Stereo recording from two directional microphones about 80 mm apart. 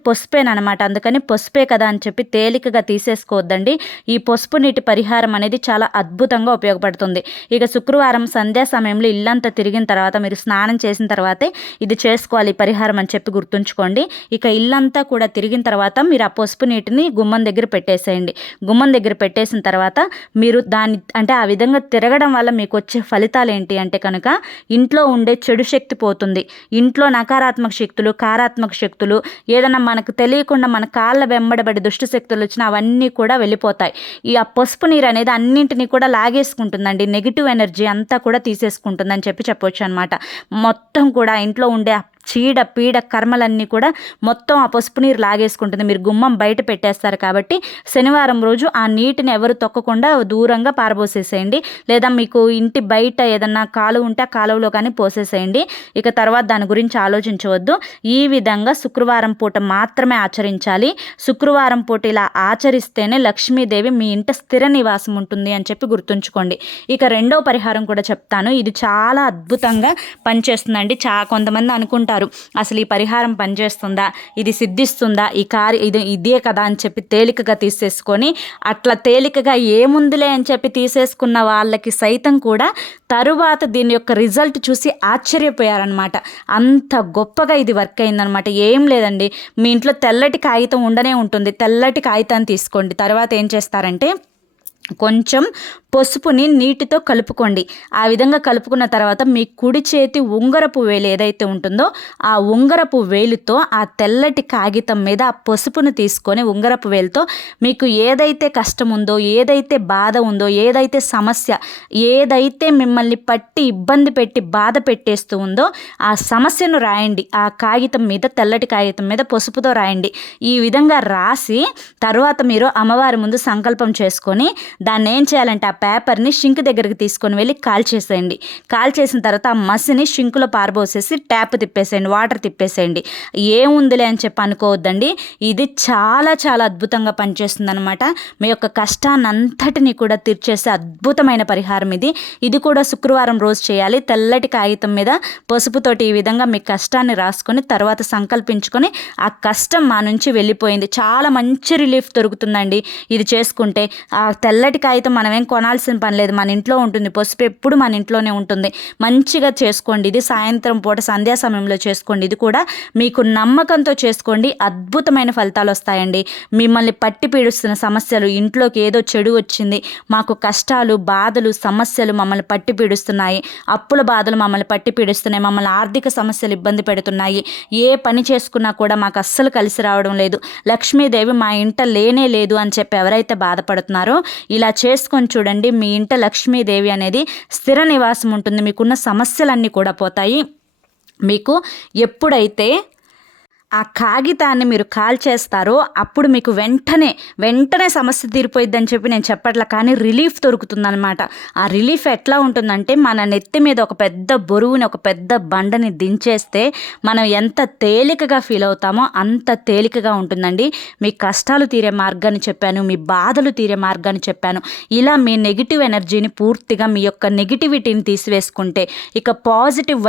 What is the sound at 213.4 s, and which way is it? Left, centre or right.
Speech, centre.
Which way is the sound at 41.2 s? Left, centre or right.
Centre.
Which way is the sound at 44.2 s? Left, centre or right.
Left.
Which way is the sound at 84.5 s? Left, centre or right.
Left.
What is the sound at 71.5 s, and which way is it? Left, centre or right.
Speech, left.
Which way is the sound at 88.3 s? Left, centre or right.
Left.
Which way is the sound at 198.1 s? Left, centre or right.
Left.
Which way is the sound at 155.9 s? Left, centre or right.
Left.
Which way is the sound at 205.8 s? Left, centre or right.
Centre.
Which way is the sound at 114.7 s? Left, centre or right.
Centre.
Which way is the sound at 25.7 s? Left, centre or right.
Centre.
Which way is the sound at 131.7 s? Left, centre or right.
Centre.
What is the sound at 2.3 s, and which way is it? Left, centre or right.
Speech, centre.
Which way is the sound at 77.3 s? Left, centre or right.
Centre.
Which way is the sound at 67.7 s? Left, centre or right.
Left.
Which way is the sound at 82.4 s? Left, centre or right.
Left.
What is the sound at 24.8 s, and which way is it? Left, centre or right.
Speech, left.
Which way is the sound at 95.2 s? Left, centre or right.
Left.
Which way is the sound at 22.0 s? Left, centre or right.
Left.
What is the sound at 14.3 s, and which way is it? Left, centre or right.
A woman's voice, left.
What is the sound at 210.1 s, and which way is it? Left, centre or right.
Speech, left.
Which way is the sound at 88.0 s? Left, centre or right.
Left.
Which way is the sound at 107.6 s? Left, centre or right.
Left.